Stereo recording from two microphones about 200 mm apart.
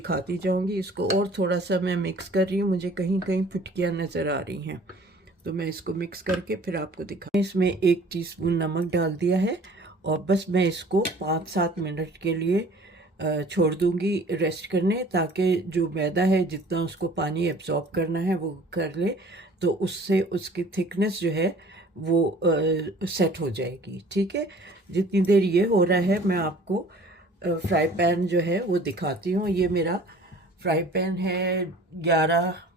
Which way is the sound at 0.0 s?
50° right (ahead or behind).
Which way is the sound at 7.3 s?
60° right (ahead or behind).